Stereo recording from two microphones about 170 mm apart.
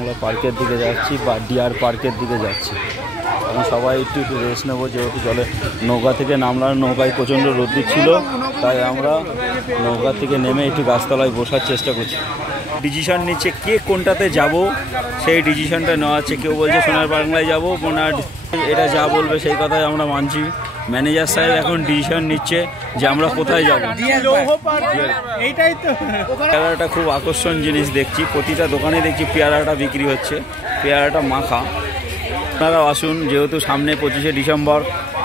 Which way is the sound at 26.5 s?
Centre (ahead or behind).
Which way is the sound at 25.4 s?
55° left (ahead or behind).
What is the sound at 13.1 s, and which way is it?
Speech, 5° right (ahead or behind).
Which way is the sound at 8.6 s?
5° left (ahead or behind).